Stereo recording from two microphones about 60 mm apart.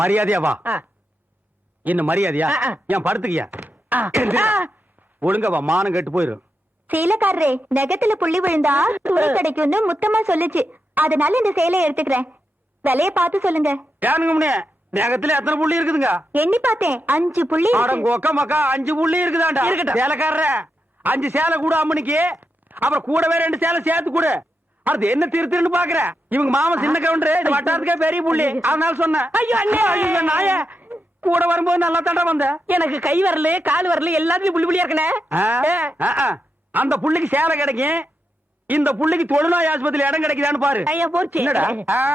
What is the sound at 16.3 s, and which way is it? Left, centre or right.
A woman's voice, right.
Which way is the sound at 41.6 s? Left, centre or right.
Right.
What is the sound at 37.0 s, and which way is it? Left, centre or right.
A man's voice, right.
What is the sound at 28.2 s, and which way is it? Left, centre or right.
A man's voice, right.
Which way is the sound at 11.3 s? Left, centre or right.
Right.